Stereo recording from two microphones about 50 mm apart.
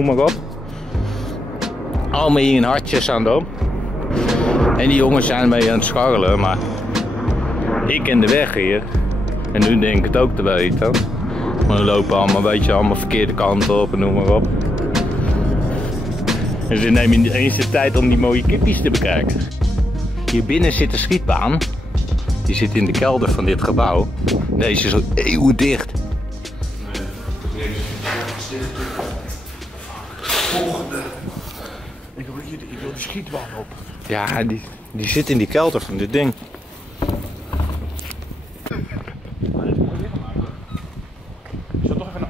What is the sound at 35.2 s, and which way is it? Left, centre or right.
Speech, centre.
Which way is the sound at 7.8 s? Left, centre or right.
Left.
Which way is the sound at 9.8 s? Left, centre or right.
Left.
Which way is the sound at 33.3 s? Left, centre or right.
Centre.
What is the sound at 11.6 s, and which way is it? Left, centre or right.
Speech, centre.